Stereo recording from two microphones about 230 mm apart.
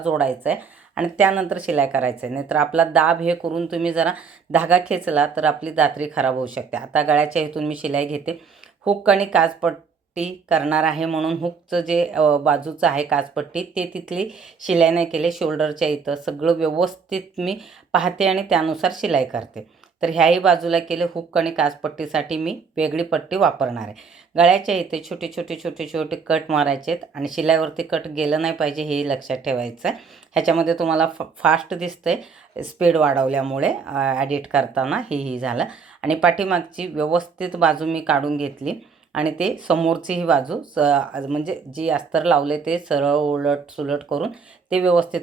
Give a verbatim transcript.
जोडायचं आहे आणि त्यानंतर शिलाई करायचं आहे, नाहीतर आपला दाब हे करून तुम्ही जरा धागा खेचला तर आपली दात्री खराब होऊ शकते। आता गळ्याच्या इथून मी शिलाई घेते, हुक आणि काचपट्टी करणार आहे म्हणून हुकचं जे बाजूचं आहे काचपट्टी ते तिथली शिलाई नाही केले, शोल्डरच्या इथं सगळं व्यवस्थित मी पाहते आणि त्यानुसार शिलाई करते। तर ह्याही बाजूला केले, हुक आणि काचपट्टीसाठी मी वेगळी पट्टी वापरणार आहे। गळ्याच्या इथे छोटे छोटे छोटे छोटे कट मारायचे आहेत आणि शिलाईवरती कट गेलं नाही पाहिजे हे लक्षात ठेवायचं आहे। ह्याच्यामध्ये तुम्हाला फ फास्ट दिसतंय स्पीड वाढवल्यामुळे ॲडिट करताना हे ही झालं आणि पाठीमागची व्यवस्थित बाजू मी काढून घेतली आणि ते समोरची ही बाजू स म्हणजे जी अस्तर लावले ते सरळ उलट सुलट करून ते व्यवस्थित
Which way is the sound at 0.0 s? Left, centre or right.
Centre.